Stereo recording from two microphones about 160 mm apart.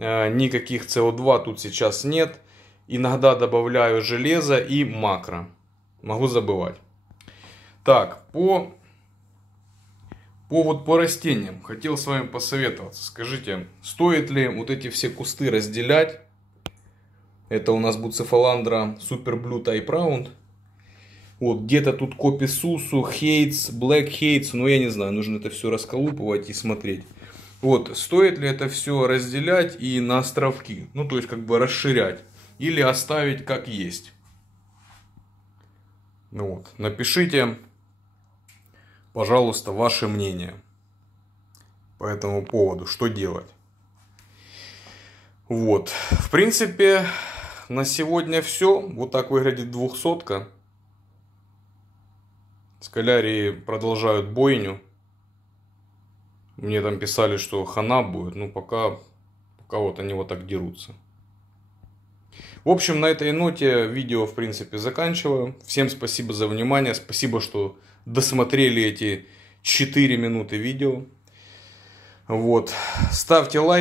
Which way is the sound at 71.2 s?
20° right (ahead or behind).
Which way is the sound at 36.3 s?
5° right (ahead or behind).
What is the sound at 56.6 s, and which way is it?
Speech, 5° right (ahead or behind).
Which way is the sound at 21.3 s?
10° right (ahead or behind).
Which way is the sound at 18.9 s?
25° left (ahead or behind).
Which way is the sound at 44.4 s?
5° right (ahead or behind).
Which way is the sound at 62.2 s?
10° right (ahead or behind).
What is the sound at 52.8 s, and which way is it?
Speech, 10° right (ahead or behind).